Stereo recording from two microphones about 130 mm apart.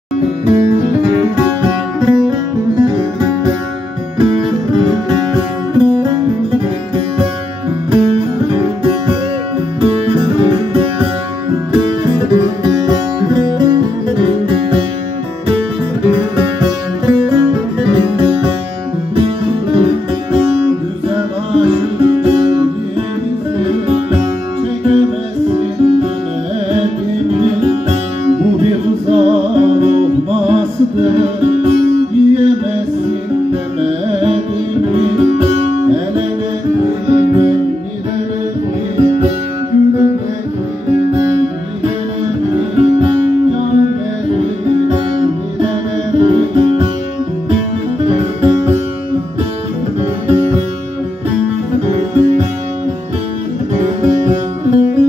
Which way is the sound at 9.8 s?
45° right (ahead or behind).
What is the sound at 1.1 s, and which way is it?
Music, 35° right (ahead or behind).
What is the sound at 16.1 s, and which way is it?
Music, 40° right (ahead or behind).